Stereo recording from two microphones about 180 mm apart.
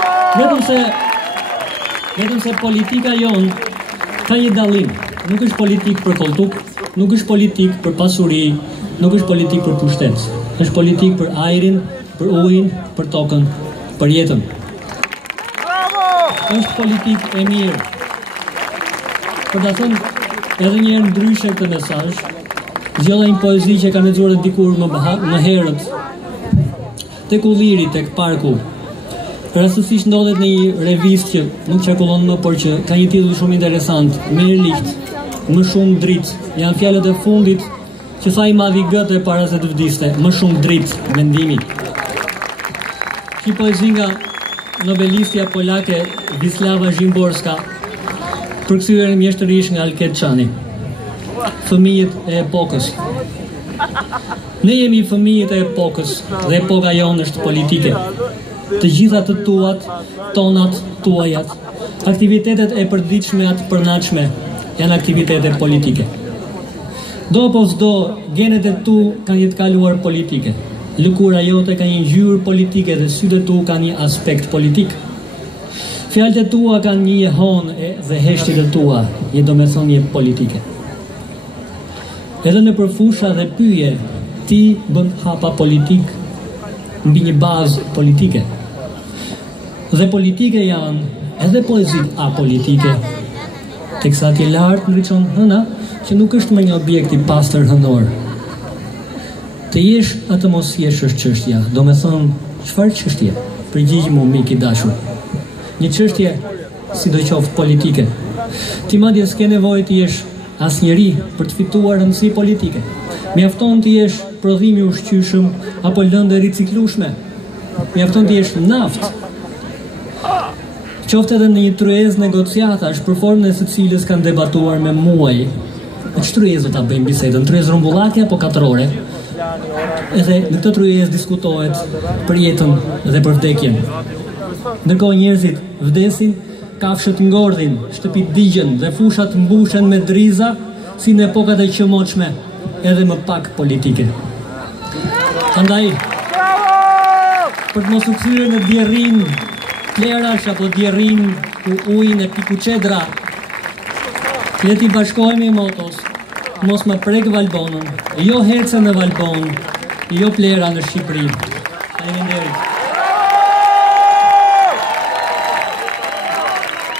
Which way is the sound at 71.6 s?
25° right (ahead or behind).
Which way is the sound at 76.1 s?
25° right (ahead or behind).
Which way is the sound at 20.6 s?
30° right (ahead or behind).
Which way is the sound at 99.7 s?
30° right (ahead or behind).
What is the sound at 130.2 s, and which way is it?
Speech, 30° right (ahead or behind).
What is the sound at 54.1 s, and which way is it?
A man's voice, 25° right (ahead or behind).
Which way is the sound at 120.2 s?
5° right (ahead or behind).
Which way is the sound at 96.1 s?
30° right (ahead or behind).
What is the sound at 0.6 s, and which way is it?
Speech, 30° right (ahead or behind).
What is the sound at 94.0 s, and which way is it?
Speech, 30° right (ahead or behind).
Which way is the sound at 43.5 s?
30° right (ahead or behind).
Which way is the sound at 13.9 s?
30° right (ahead or behind).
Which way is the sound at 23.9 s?
30° right (ahead or behind).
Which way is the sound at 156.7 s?
30° right (ahead or behind).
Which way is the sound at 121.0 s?
30° right (ahead or behind).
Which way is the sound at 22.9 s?
30° right (ahead or behind).